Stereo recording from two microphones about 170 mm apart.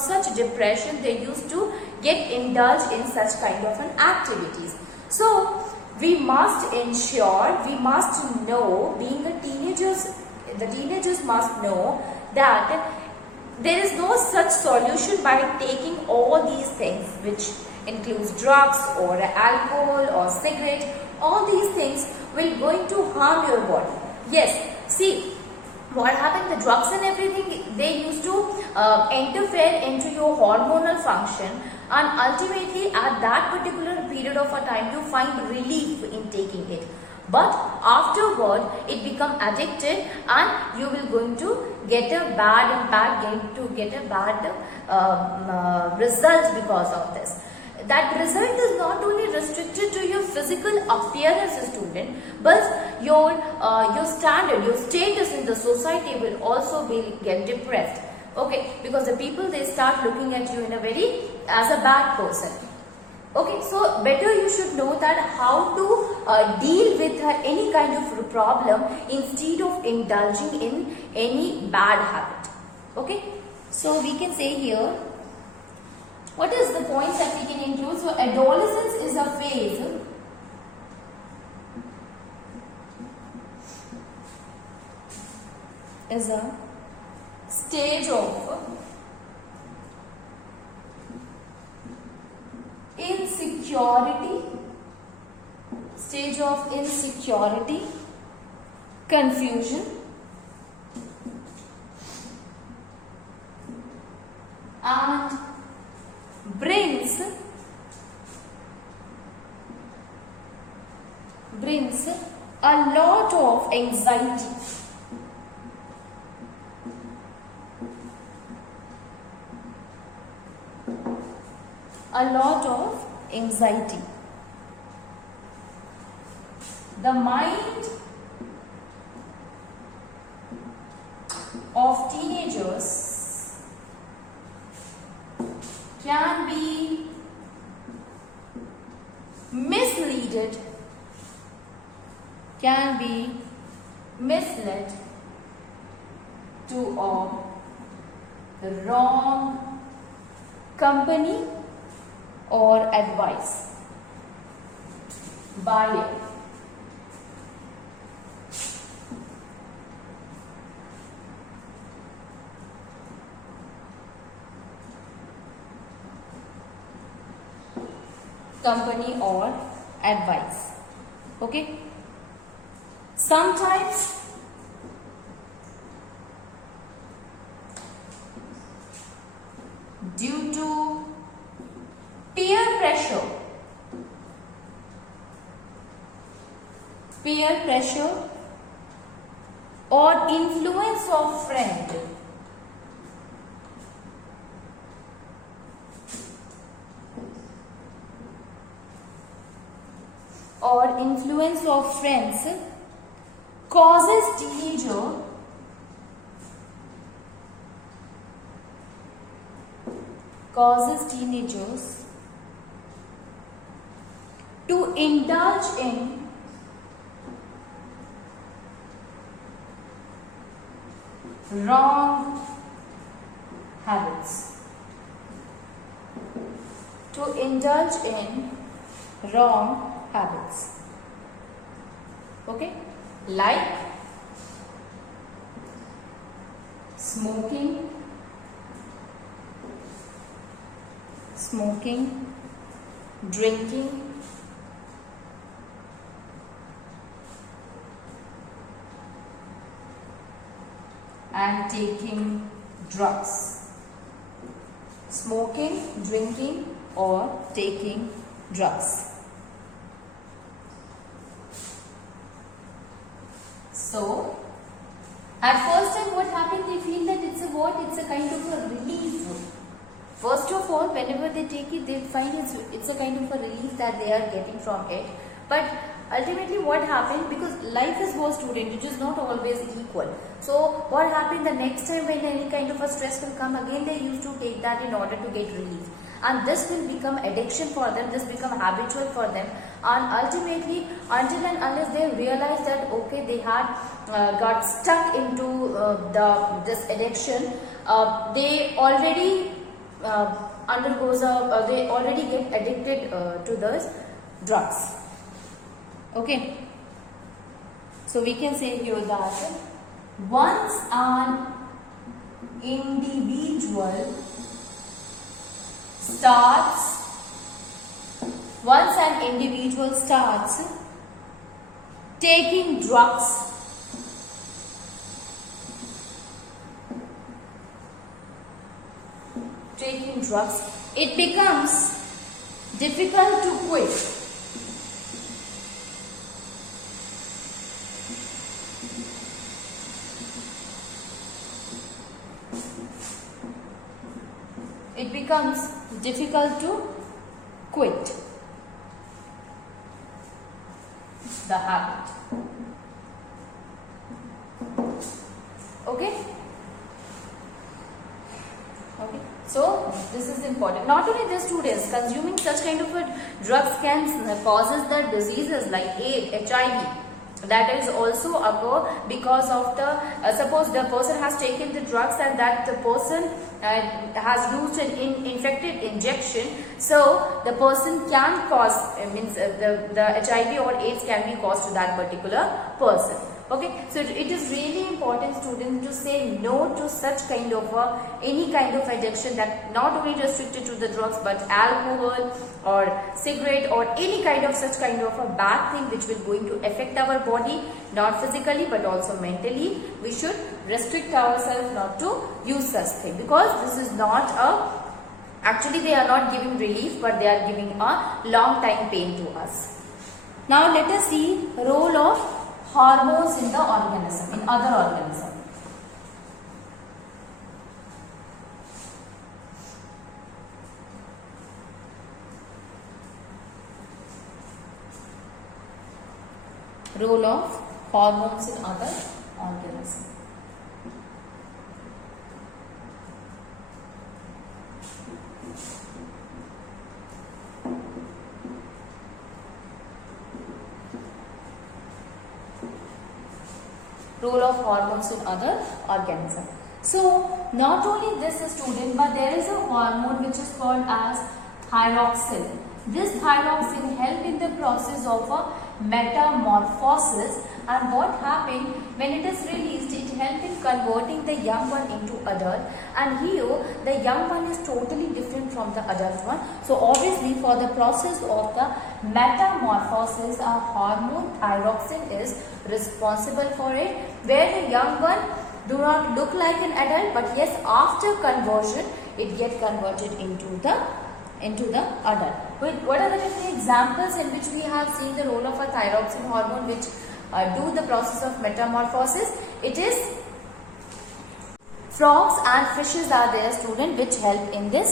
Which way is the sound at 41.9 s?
10° left (ahead or behind).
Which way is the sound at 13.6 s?
Centre (ahead or behind).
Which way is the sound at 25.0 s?
Centre (ahead or behind).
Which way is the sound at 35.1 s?
10° left (ahead or behind).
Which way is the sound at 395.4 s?
10° left (ahead or behind).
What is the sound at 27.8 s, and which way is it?
A woman's voice, 10° left (ahead or behind).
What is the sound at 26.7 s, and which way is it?
A woman's voice, 10° left (ahead or behind).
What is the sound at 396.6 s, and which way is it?
A woman's voice, 10° left (ahead or behind).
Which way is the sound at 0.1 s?
Centre (ahead or behind).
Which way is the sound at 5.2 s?
20° right (ahead or behind).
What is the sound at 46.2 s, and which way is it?
A woman's voice, 10° left (ahead or behind).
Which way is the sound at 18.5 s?
5° right (ahead or behind).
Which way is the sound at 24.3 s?
15° right (ahead or behind).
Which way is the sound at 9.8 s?
20° right (ahead or behind).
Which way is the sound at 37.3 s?
15° left (ahead or behind).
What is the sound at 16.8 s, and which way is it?
A woman's voice, 5° left (ahead or behind).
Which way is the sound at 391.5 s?
10° left (ahead or behind).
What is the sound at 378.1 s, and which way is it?
A woman's voice, 20° left (ahead or behind).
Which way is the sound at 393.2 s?
10° left (ahead or behind).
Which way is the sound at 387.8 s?
15° left (ahead or behind).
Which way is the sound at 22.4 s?
20° right (ahead or behind).